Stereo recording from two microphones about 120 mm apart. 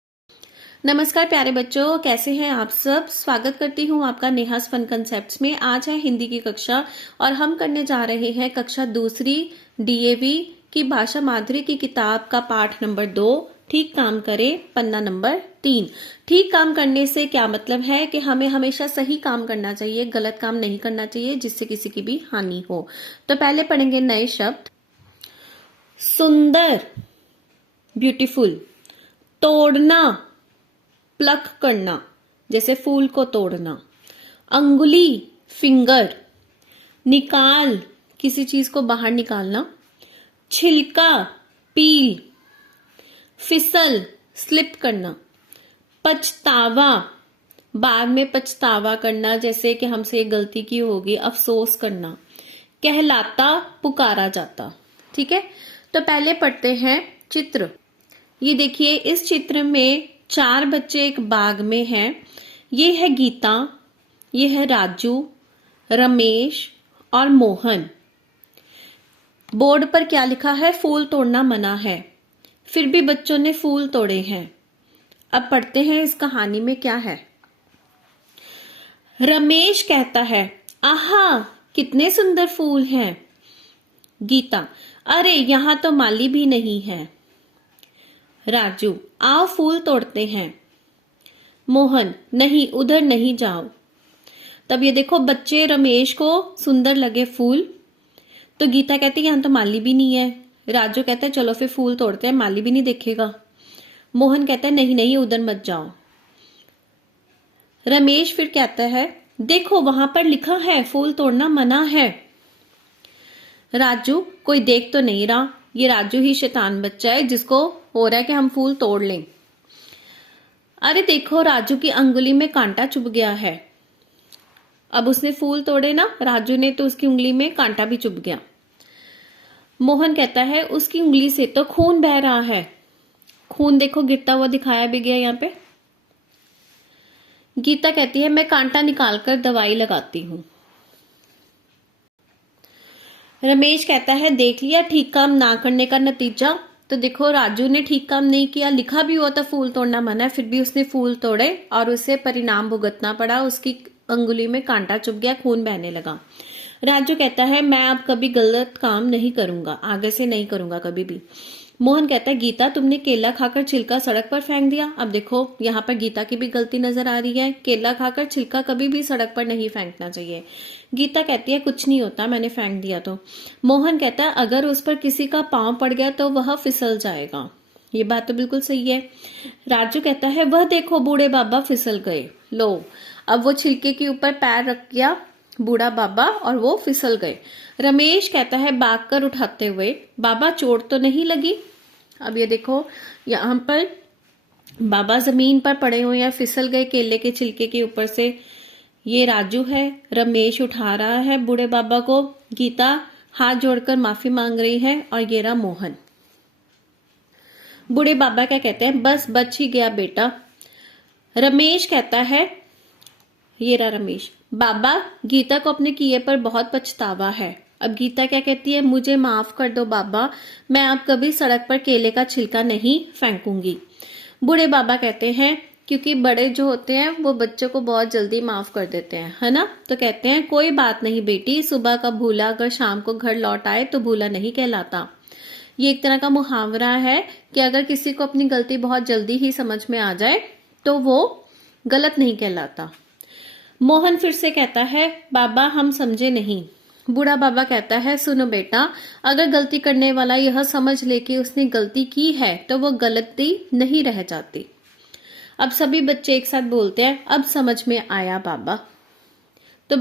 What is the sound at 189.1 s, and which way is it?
Speech, 45° right (ahead or behind).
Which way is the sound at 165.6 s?
45° right (ahead or behind).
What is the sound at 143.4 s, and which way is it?
A woman's voice, 75° right (ahead or behind).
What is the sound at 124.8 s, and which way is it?
A woman's voice, 55° right (ahead or behind).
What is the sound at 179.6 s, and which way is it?
A woman's voice, 60° right (ahead or behind).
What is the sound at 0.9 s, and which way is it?
A woman's voice, 40° right (ahead or behind).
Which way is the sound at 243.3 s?
50° right (ahead or behind).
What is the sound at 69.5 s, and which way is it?
Speech, 40° right (ahead or behind).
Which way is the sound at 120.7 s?
45° right (ahead or behind).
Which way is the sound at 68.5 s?
55° right (ahead or behind).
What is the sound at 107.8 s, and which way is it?
Speech, 55° right (ahead or behind).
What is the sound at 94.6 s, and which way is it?
A woman's voice, 55° right (ahead or behind).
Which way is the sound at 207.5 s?
35° right (ahead or behind).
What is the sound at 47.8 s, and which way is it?
A woman's voice, 55° right (ahead or behind).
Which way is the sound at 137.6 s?
50° right (ahead or behind).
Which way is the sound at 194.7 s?
55° right (ahead or behind).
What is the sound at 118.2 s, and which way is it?
Speech, 35° right (ahead or behind).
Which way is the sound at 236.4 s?
40° right (ahead or behind).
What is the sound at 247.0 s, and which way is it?
A woman's voice, 35° right (ahead or behind).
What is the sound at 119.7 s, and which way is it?
Sniff, 40° right (ahead or behind).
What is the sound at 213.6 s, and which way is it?
A woman's voice, 55° right (ahead or behind).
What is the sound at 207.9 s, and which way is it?
A woman's voice, 50° right (ahead or behind).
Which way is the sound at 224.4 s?
40° right (ahead or behind).